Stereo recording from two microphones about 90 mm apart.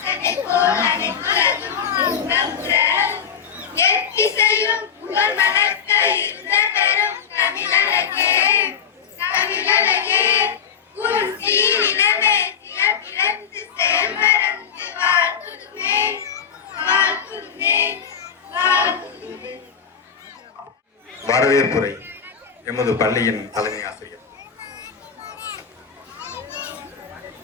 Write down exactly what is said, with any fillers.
வரவேற்புரை எமது பள்ளியின் தலைமை ஆசிரியர்.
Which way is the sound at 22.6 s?
35° left (ahead or behind).